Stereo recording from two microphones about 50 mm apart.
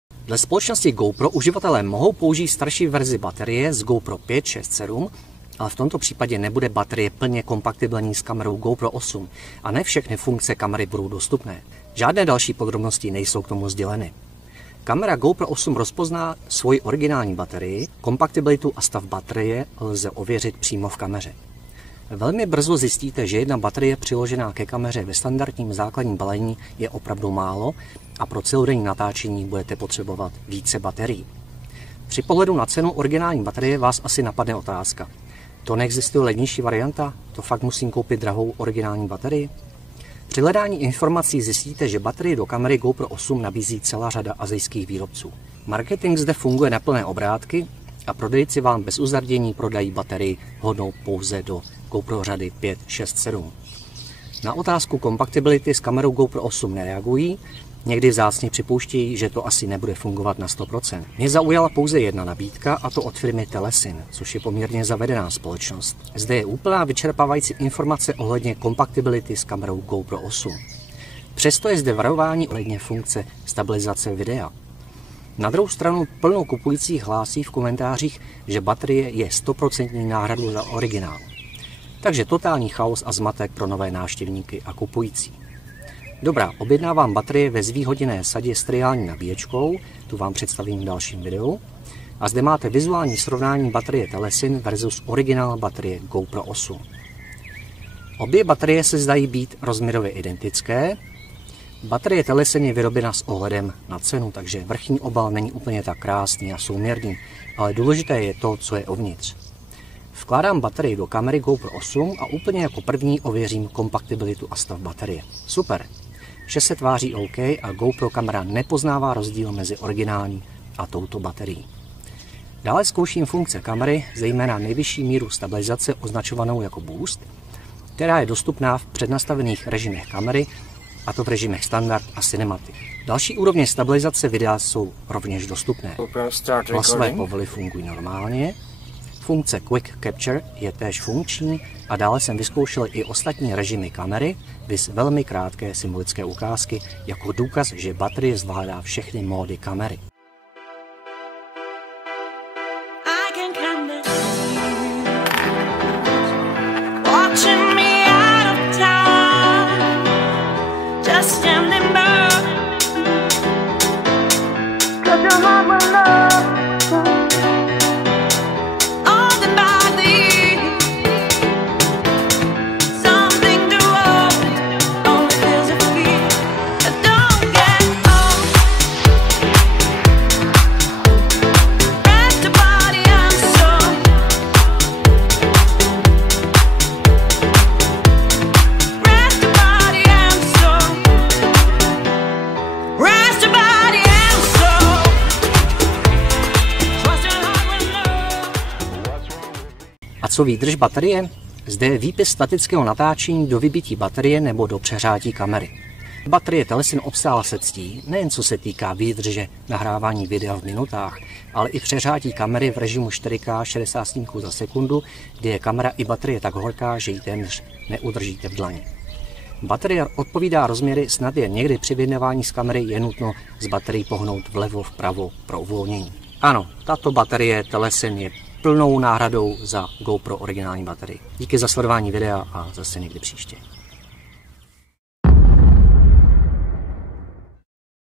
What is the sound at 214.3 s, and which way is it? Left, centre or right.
A man's voice, centre.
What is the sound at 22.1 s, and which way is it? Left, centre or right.
Speech, centre.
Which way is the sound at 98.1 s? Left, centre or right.
Centre.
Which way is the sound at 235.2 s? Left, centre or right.
Centre.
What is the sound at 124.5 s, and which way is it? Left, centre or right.
Speech, left.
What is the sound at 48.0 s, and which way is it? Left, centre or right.
Speech, centre.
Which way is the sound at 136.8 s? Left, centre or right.
Centre.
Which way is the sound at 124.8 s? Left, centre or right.
Centre.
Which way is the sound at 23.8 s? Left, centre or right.
Centre.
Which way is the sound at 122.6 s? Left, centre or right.
Centre.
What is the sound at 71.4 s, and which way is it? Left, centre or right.
A man's voice, centre.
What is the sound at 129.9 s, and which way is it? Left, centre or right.
Speech, left.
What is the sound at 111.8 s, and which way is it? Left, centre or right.
Speech, centre.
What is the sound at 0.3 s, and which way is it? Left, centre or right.
Speech, centre.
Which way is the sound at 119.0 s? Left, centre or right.
Centre.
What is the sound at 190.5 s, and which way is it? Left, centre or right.
Music, centre.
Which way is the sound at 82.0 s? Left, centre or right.
Centre.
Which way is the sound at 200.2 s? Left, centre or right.
Centre.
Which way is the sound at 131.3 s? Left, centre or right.
Centre.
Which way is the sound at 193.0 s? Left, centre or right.
Centre.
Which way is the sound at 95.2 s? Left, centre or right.
Centre.